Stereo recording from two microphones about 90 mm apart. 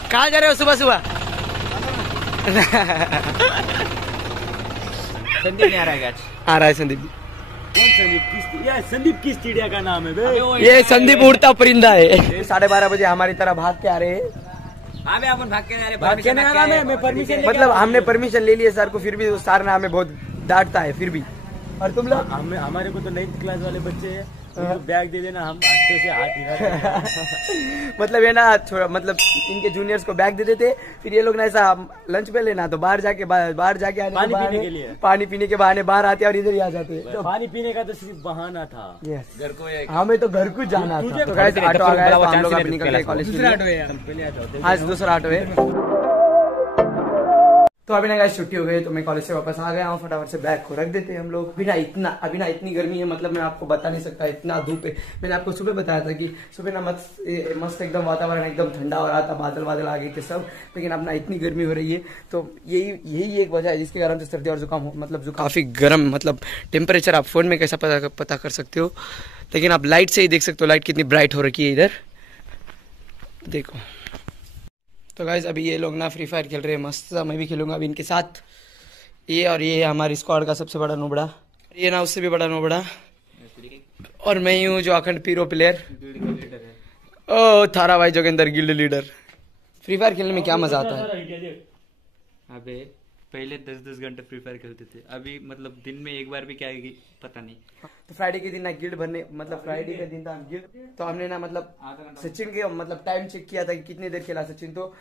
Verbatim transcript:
कहाँ जा रहे हो सुबह सुबह? संदीप नहीं आ रहा है? आ रहा है संदीप। कौन संदीप? किस यार संदीप किस चिड़िया का नाम है बे? ये संदीप उड़ता परिंदा है। साढ़े बारह बजे हमारी तरह भाग के आ रहे हैं। हाँ अपन भाग के आ रहे परमिशन है, मैं परमिशन मतलब हमने परमिशन ले लिया सर को, फिर भी सर ने हमें बहुत डांटता है फिर भी। और तुम लोग? हमें हमारे को तो नाइन्थ क्लास वाले बच्चे हैं, तो बैग दे देना हम अच्छे से हाथ हिला मतलब है ना, थोड़ा मतलब इनके जूनियर्स को बैग दे देते, फिर ये लोग ना ऐसा लंच पे लेना तो बाहर जाके बाहर जाके आने पानी पीने के लिए पानी पीने के बहाने बाहर आते और इधर ही आ जाते। तो पानी पीने का तो सिर्फ बहाना था, घर को हमें तो घर को जाना था। तो गाइस ऑटो आ गया, हम लोग निकल गए कॉलेज के लिए। आज दूसरा ऑटो है। तो अभी ना गाइस छुट्टी हो गई, तो मैं कॉलेज से वापस आ गया हूँ। फटाफट से बैग को रख देते हैं हम लोग। अभी ना इतना अभी ना इतनी गर्मी है, मतलब मैं आपको बता नहीं सकता, इतना धूप है। मैंने आपको सुबह बताया था कि सुबह ना मस्त मस्त एकदम वातावरण एकदम ठंडा हो रहा था, बादल बादल आ गए थे सब, लेकिन अब ना इतनी गर्मी हो रही है। तो यही यही एक वजह है जिसके कारण से सर्दी और जुकाम हो, मतलब जो काफी गर्म, मतलब टेम्परेचर आप फोन में कैसा पता पता कर सकते हो, लेकिन आप लाइट से ही देख सकते हो लाइट कितनी ब्राइट हो रखी है इधर देखो। तो गाइस अभी ये लोग ना फ्री फायर खेल रहे हैं मस्त, मैं भी खेलूंगा अभी इनके साथ। ये और ये हमारी स्क्वाड का सबसे बड़ा नोबड़ा, ये ना उससे भी बड़ा नोबड़ा, और मैं ही हूँ जो अखंड पीरो प्लेयर। ओ थारा भाई Joginder guild leader. Free fire खेलने में क्या मजा आता है? अबे पहले दस दस घंटे फ्री फायर खेलते थे, अभी मतलब दिन में एक बार भी क्या है पता नहीं। तो फ्राइडे के दिन ना गिल्ड भरने, मतलब फ्राइडे का दिन था गिल्ड, तो हमने ना मतलब सचिन के मतलब टाइम चेक किया था कि कितनी देर खेला सचिन, तो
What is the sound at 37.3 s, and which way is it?
Speech, 50° left (ahead or behind).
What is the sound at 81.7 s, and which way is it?
Speech, 10° right (ahead or behind).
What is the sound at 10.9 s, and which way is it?
Speech, 90° left.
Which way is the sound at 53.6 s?
50° left (ahead or behind).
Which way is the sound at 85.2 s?
45° left (ahead or behind).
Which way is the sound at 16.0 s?
65° left (ahead or behind).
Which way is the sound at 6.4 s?
15° left (ahead or behind).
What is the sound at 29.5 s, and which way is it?
Speech, 30° left (ahead or behind).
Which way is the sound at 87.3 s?
30° left (ahead or behind).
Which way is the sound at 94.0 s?
15° left (ahead or behind).